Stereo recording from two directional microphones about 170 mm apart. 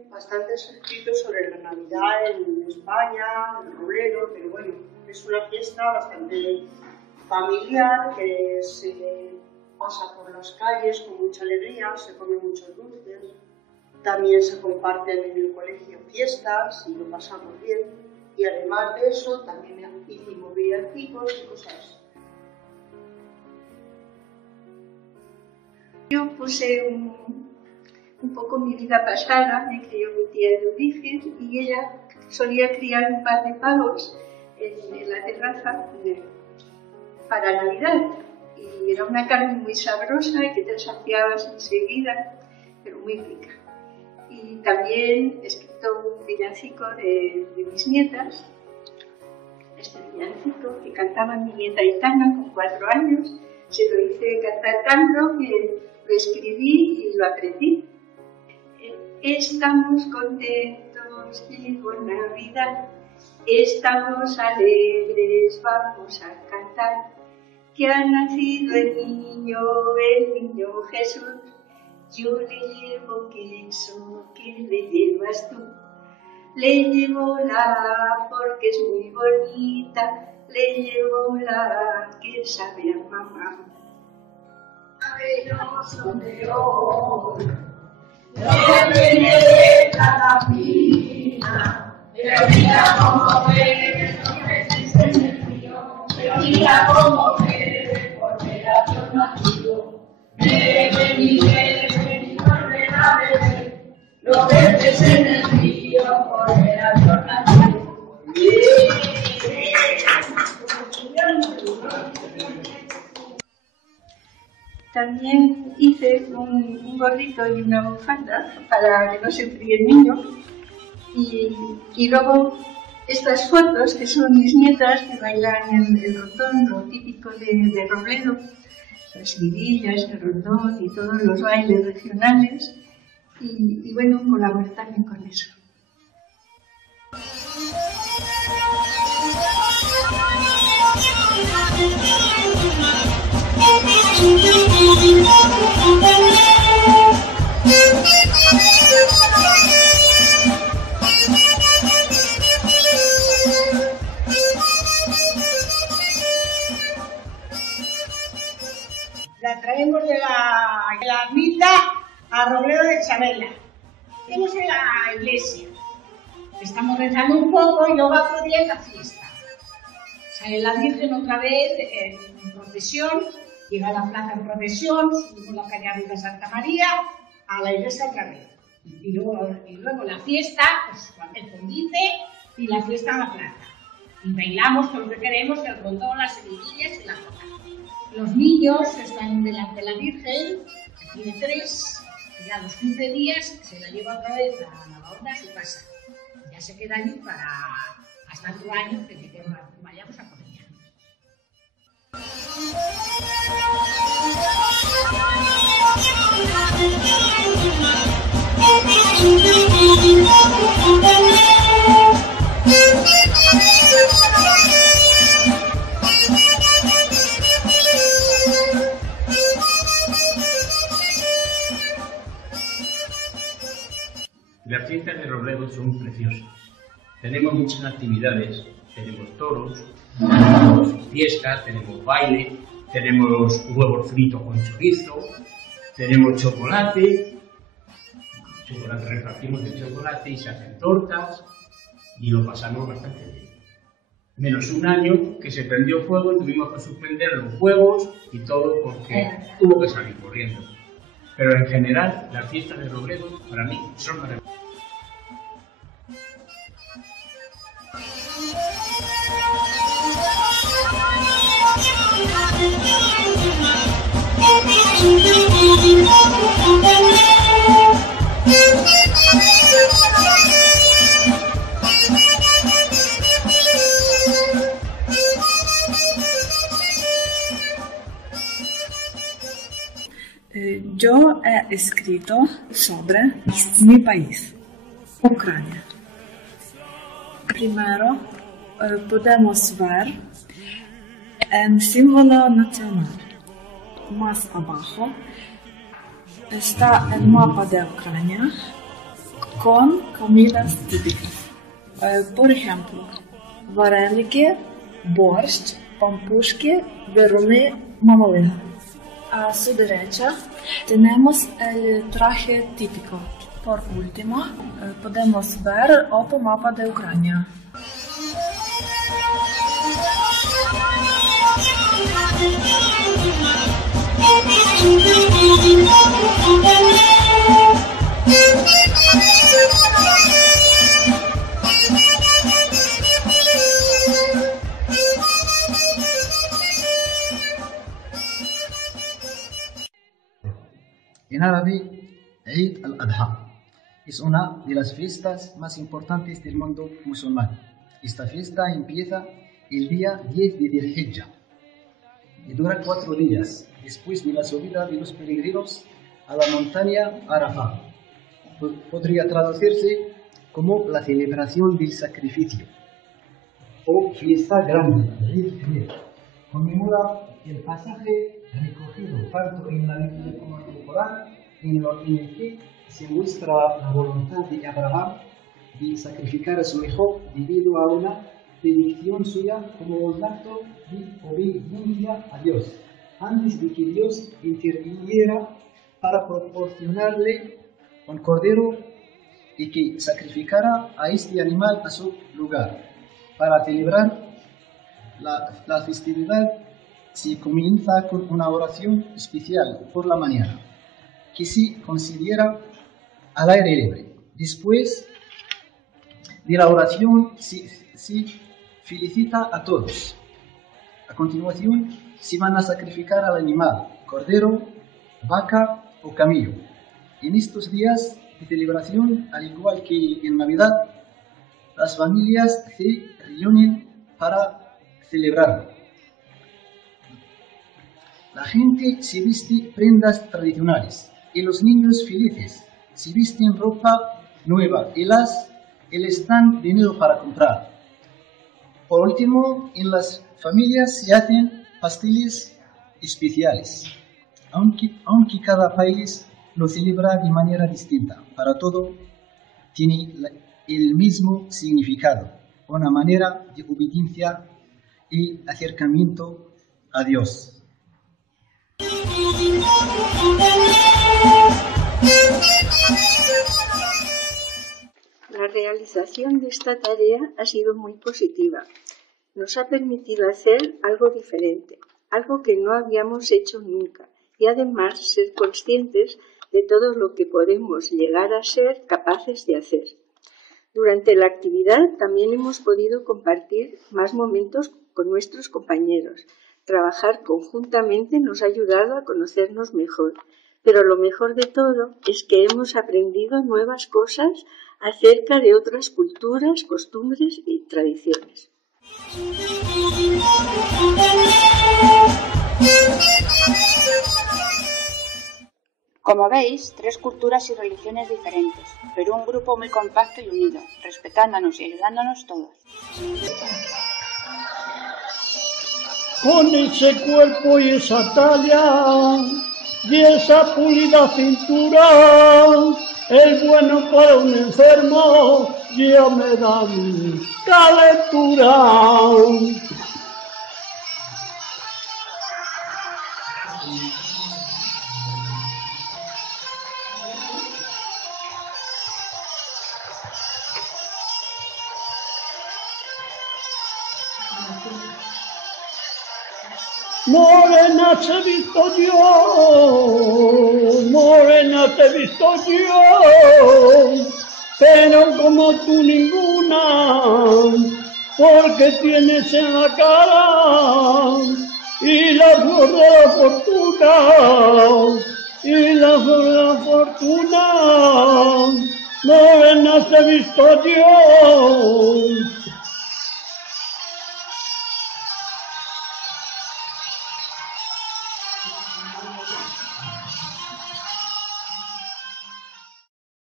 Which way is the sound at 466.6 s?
25° left (ahead or behind).